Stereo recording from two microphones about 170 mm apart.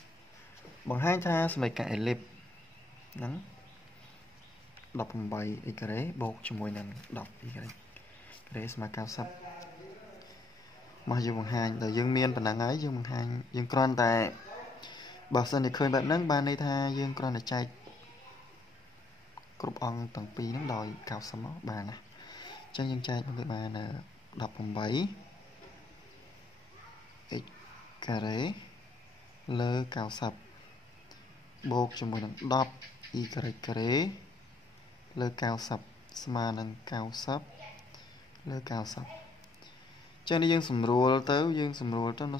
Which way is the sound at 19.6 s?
20° left (ahead or behind).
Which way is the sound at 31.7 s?
25° left (ahead or behind).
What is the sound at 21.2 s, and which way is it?
Speech, 20° left (ahead or behind).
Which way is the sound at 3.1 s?
10° left (ahead or behind).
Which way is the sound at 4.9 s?
15° left (ahead or behind).